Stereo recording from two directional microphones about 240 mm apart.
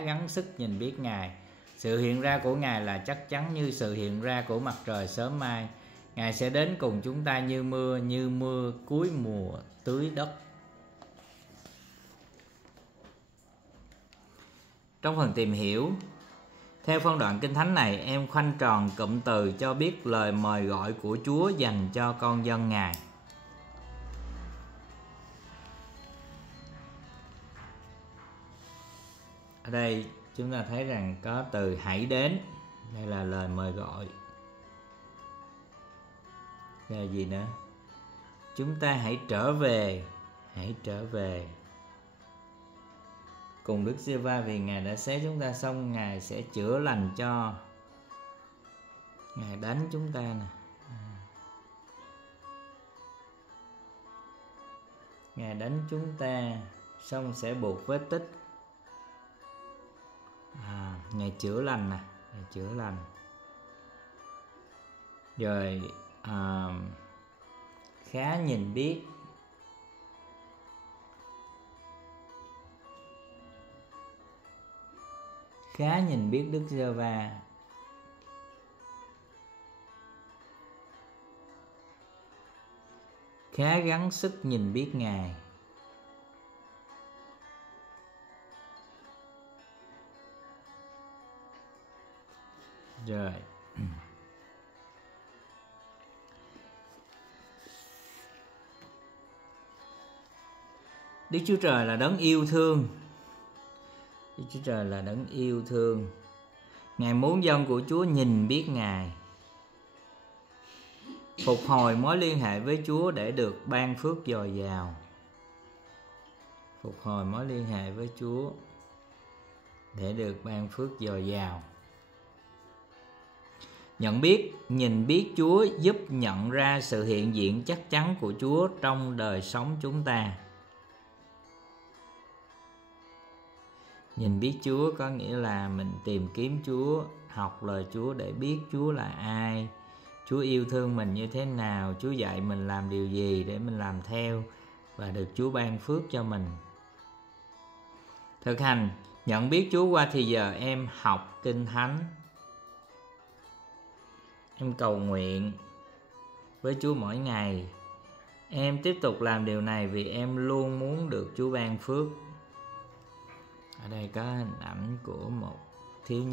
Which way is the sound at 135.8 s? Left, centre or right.
Right.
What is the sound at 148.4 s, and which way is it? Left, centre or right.
Speech, right.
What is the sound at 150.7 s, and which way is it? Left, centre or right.
Speech, centre.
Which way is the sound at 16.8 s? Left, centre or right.
Centre.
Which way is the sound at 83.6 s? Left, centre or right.
Centre.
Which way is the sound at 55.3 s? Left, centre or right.
Right.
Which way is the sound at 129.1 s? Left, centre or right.
Right.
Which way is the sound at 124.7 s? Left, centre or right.
Right.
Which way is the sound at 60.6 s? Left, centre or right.
Centre.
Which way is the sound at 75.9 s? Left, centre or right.
Right.